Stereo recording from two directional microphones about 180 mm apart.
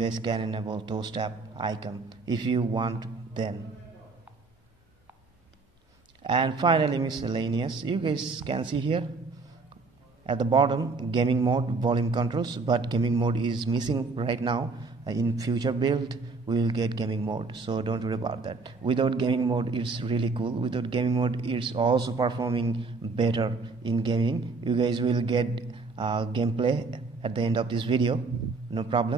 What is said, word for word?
You guys can enable those tab icon if you want them. And finally, miscellaneous. You guys can see here at the bottom, gaming mode, volume controls, but gaming mode is missing right now. In future build we will get gaming mode, so don't worry about that. Without gaming mode it's really cool. Without gaming mode it's also performing better in gaming. You guys will get uh, gameplay at the end of this video, no problem.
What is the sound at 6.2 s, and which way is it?
A man's voice, 30° right (ahead or behind).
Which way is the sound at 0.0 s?
25° right (ahead or behind).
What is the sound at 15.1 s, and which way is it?
Speech, 20° right (ahead or behind).